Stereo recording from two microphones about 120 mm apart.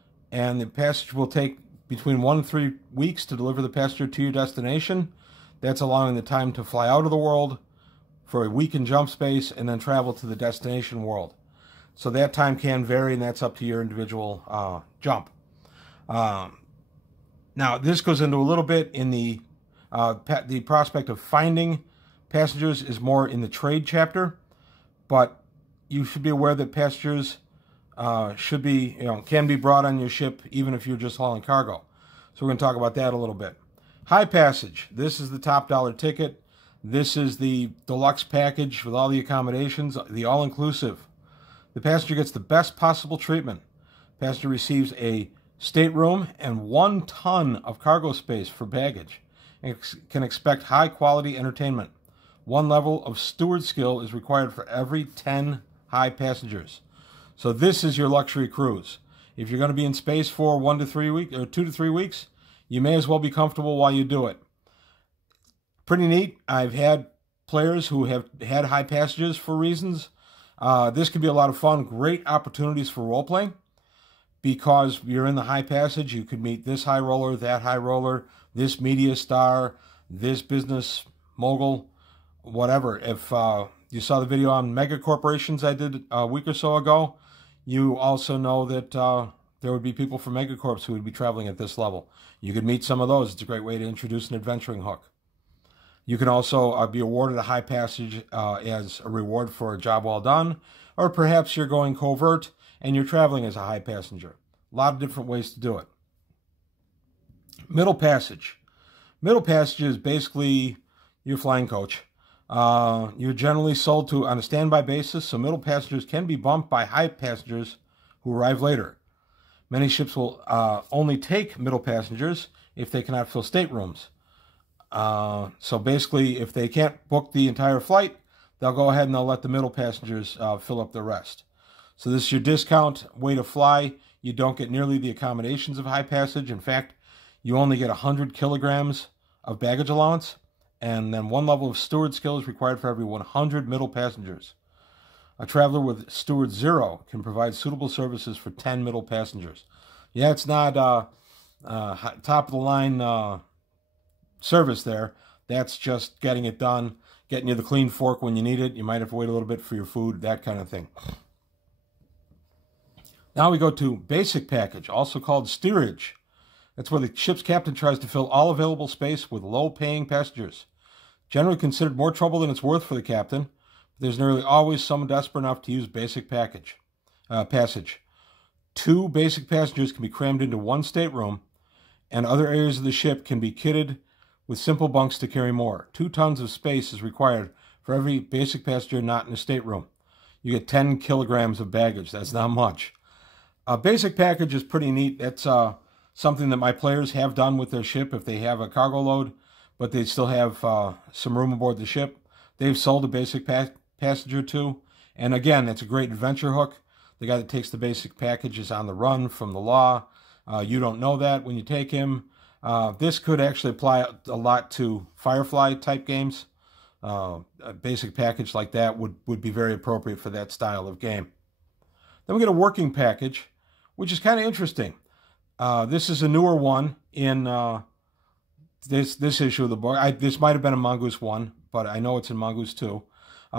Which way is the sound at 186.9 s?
40° right (ahead or behind).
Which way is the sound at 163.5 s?
35° right (ahead or behind).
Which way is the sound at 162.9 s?
35° right (ahead or behind).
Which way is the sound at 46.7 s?
35° right (ahead or behind).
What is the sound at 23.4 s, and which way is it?
Speech, 25° right (ahead or behind).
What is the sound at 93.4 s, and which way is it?
Speech, 40° right (ahead or behind).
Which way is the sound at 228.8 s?
40° right (ahead or behind).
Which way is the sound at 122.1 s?
30° right (ahead or behind).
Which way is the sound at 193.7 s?
25° right (ahead or behind).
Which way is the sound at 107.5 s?
30° right (ahead or behind).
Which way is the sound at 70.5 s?
40° right (ahead or behind).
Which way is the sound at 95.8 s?
30° right (ahead or behind).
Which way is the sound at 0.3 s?
25° right (ahead or behind).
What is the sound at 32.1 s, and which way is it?
Speech, 25° right (ahead or behind).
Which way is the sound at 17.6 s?
5° right (ahead or behind).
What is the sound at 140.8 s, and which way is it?
Speech, 35° right (ahead or behind).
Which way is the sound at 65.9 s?
30° right (ahead or behind).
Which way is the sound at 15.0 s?
10° right (ahead or behind).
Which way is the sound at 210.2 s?
45° right (ahead or behind).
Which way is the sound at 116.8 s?
30° right (ahead or behind).